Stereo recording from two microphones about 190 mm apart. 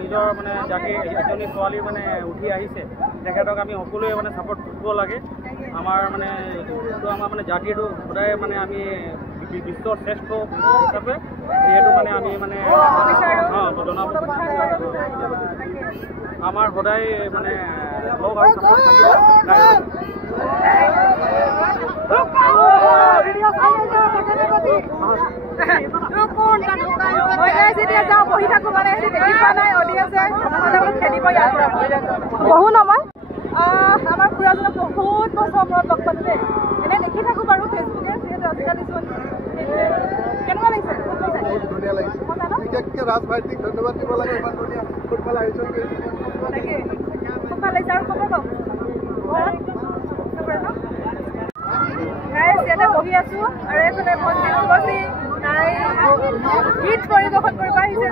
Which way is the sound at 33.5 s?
20° left (ahead or behind).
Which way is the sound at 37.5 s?
20° left (ahead or behind).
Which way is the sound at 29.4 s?
10° left (ahead or behind).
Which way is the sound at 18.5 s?
55° right (ahead or behind).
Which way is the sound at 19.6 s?
60° right (ahead or behind).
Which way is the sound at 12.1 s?
30° left (ahead or behind).